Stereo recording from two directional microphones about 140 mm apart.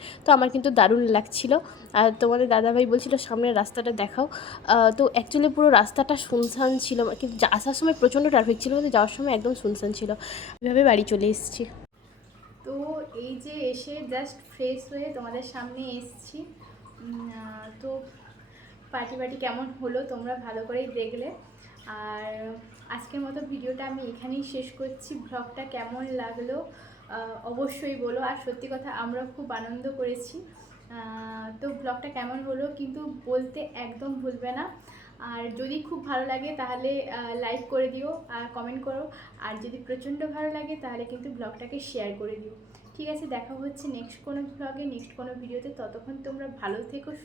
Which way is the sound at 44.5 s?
15° right (ahead or behind).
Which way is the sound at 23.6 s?
20° right (ahead or behind).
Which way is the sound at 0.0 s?
40° left (ahead or behind).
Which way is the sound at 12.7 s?
15° right (ahead or behind).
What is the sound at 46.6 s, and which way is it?
A woman's voice, 15° right (ahead or behind).